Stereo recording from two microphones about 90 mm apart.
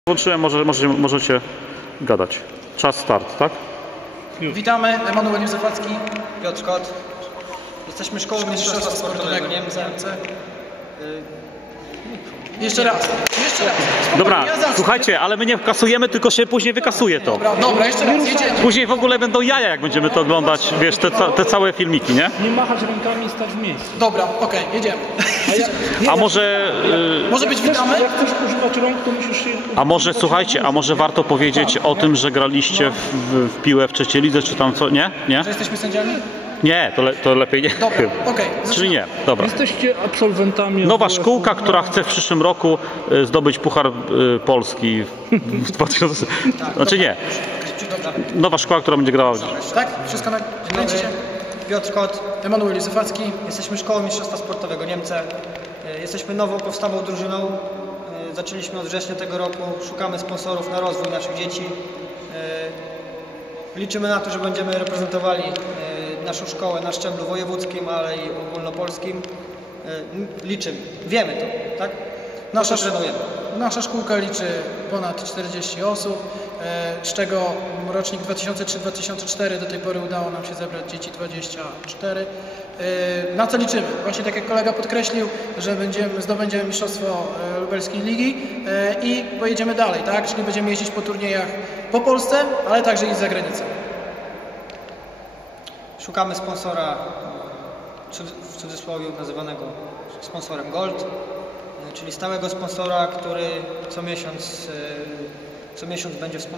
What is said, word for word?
Włączyłem, może, może, możecie gadać. Czas start, tak? Witamy, Emanuel Józefacki, Piotr Kot. Jesteśmy Szkołą Mistrzostwa Sportowego C M C. Jeszcze raz, jeszcze raz. Dobra, słuchajcie, ale my nie kasujemy, tylko się później wykasuje to. Dobra, dobra, jeszcze raz. Później w ogóle będą jaja, jak będziemy to oglądać, wiesz, te, te całe filmiki, nie? Nie machać rękami i stać w miejscu. Dobra, okej, okay, jedziemy. A, ja, nie, a może... Yy, może być witamy? Jak chcesz używać rąk, to musisz się... A może, słuchajcie, a może warto powiedzieć tak, o nie? tym, że graliście w, w, w piłę w trzeciej lidze, czy tam co, nie? Nie? Że jesteśmy sędziami? Nie, to, le, to lepiej nie. Dobra, okej. Okay, czyli nie, dobra. Jesteście absolwentami... Nowa szkółka, która chce w przyszłym roku zdobyć Puchar Polski. Tak, znaczy nie. Nowa szkoła, która będzie grała... Tak? Wszystko na... Piotr Kot, Emanuel Józefacki. Jesteśmy Szkołą Mistrzostwa Sportowego Niemce. Jesteśmy nową powstałą drużyną. Zaczęliśmy od września tego roku. Szukamy sponsorów na rozwój naszych dzieci. Liczymy na to, że będziemy reprezentowali naszą szkołę na szczeblu wojewódzkim, ale i ogólnopolskim. Liczymy. Wiemy to, tak? Nasza, nasza szkółka liczy ponad czterdzieści osób, z czego rocznik dwa tysiące trzy dwa tysiące cztery do tej pory udało nam się zebrać dzieci dwadzieścia cztery. Na co liczymy? Właśnie tak jak kolega podkreślił, że będziemy, zdobędziemy mistrzostwo lubelskiej ligi i pojedziemy dalej, tak? Czyli będziemy jeździć po turniejach po Polsce, ale także i za granicą. Szukamy sponsora, w cudzysłowie nazywanego sponsorem Gold, czyli stałego sponsora, który co miesiąc, co miesiąc będzie wspomagał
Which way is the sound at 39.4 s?
45° right (ahead or behind).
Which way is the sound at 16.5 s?
15° left (ahead or behind).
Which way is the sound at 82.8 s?
5° left (ahead or behind).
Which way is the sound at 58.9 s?
5° right (ahead or behind).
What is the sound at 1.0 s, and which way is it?
A man's voice, 30° right (ahead or behind).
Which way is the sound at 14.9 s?
15° left (ahead or behind).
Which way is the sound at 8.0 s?
5° right (ahead or behind).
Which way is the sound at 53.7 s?
5° right (ahead or behind).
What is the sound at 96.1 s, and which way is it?
A man's voice, 5° right (ahead or behind).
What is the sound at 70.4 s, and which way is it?
A man's voice, 5° right (ahead or behind).